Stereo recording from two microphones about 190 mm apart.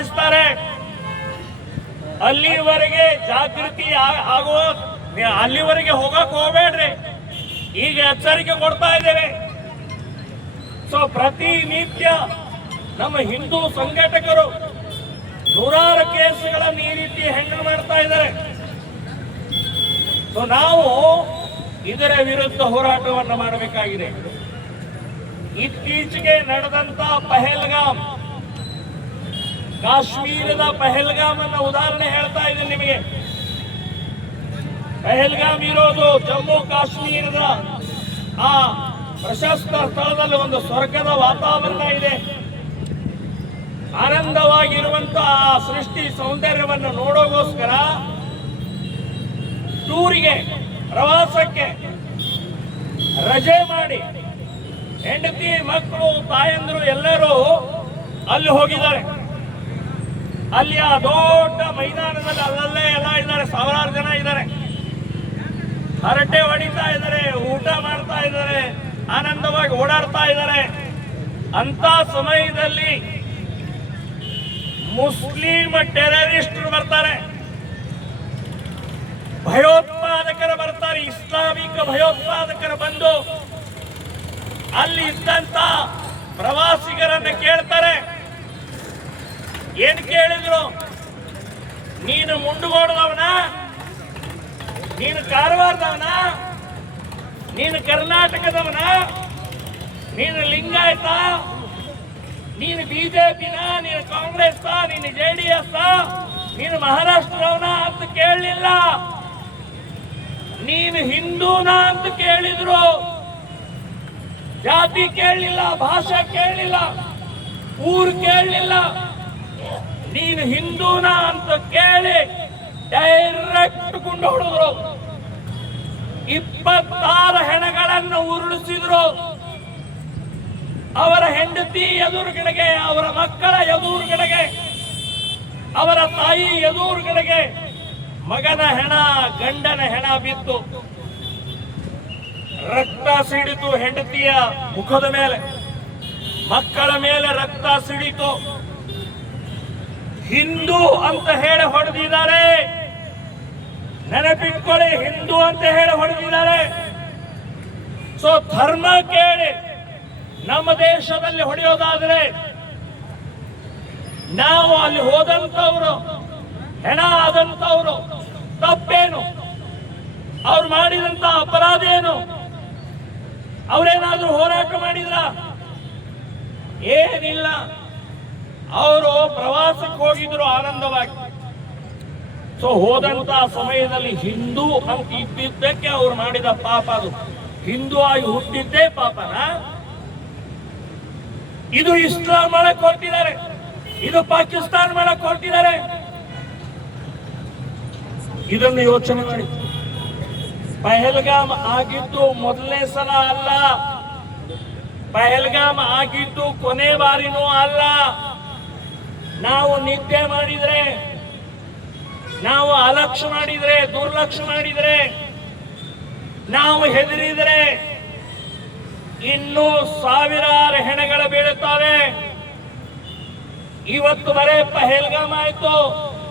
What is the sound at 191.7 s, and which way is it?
A man's voice, 20° right (ahead or behind).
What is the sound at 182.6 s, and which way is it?
A man's voice, 20° right (ahead or behind).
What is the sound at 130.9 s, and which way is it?
A man's voice, 20° right (ahead or behind).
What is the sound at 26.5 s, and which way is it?
Speech, 20° right (ahead or behind).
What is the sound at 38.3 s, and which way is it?
Speech, 20° right (ahead or behind).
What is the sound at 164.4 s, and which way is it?
A man's voice, 20° right (ahead or behind).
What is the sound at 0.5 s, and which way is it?
Music, 20° right (ahead or behind).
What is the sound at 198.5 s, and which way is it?
A man's voice, 15° right (ahead or behind).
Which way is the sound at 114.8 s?
20° right (ahead or behind).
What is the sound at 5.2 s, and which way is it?
Speech, centre (ahead or behind).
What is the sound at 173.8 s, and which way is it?
A man's voice, 20° right (ahead or behind).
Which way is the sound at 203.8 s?
20° right (ahead or behind).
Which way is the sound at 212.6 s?
20° right (ahead or behind).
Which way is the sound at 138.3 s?
20° right (ahead or behind).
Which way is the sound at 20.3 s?
15° right (ahead or behind).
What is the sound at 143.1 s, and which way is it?
A man's voice, 15° right (ahead or behind).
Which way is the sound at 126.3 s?
20° right (ahead or behind).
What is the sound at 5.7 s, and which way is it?
A man's voice, 15° right (ahead or behind).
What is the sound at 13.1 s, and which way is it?
Speech, 25° right (ahead or behind).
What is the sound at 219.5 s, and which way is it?
Speech, 20° right (ahead or behind).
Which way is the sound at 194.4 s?
20° right (ahead or behind).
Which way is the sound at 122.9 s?
10° right (ahead or behind).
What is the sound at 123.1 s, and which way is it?
A man's voice, 20° right (ahead or behind).